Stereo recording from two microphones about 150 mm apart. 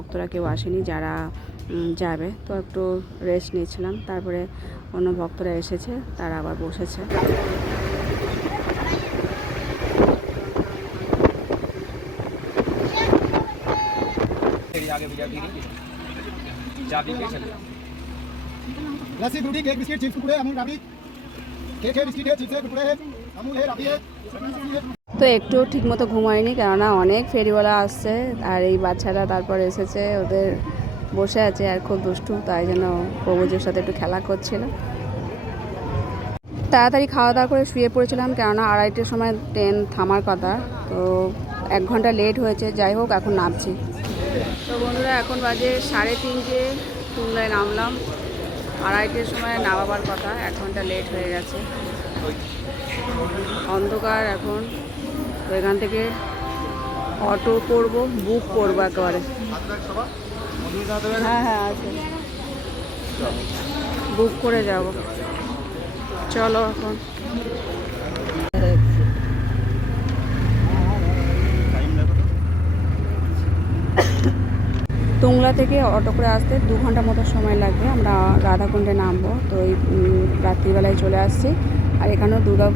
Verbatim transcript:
ভক্তরা কেউ আসেনি যারা যাবে, তো একটু রেস্ট নিয়েছিলাম। তারপরে অন্য ভক্তরা এসেছে, তারা আবার বসেছে। लस्सी Frooti cake biscuit chips Kurkure Amul Rabri cake है बिस्किट है चिप्स है कुरकुरे है अमूल है राबड़ी है। তো একটু ঠিকমতো ঘুমায়নি, কেননা অনেক ফেরিওয়ালা আসছে আর এই বাচ্চারা তারপর এসেছে, ওদের বসে আছে আর খুব দুষ্টু, তাই জন্য প্রভুজির সাথে একটু খেলা করছিল। তাড়াতাড়ি খাওয়া দাওয়া করে শুয়ে পড়েছিলাম, কেননা আড়াইটের সময় ট্রেন থামার কথা, তো এক ঘন্টা লেট হয়েছে। যাই হোক, এখন নামছি। তো বন্ধুরা, এখন বাজে সাড়ে তিনটে, টুমলায় নামলাম। আড়াইটের সময় নামাবার কথা, এক ঘন্টা লেট হয়ে গেছে। অন্ধকার এখন, তো এখান থেকে অটো করব, বুক করবো একেবারে। হ্যাঁ হ্যাঁ আছে, বুক করে যাব। চলো এখন টুংলা থেকে অটো করে আসতে দু ঘন্টা মতো সময় লাগবে। আমরা রাধাকুণ্ডে নামবো, তো এই রাত্রিবেলায় চলে আসছি। আর এখানেও দুর্গা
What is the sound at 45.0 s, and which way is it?
Speech, centre (ahead or behind).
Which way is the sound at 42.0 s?
20° right (ahead or behind).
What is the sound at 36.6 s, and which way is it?
Speech, 20° right (ahead or behind).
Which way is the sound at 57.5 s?
15° left (ahead or behind).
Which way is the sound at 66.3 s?
10° left (ahead or behind).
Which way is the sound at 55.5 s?
10° left (ahead or behind).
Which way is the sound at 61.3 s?
15° left (ahead or behind).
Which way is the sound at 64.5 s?
15° left (ahead or behind).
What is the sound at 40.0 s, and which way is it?
Speech, 15° left (ahead or behind).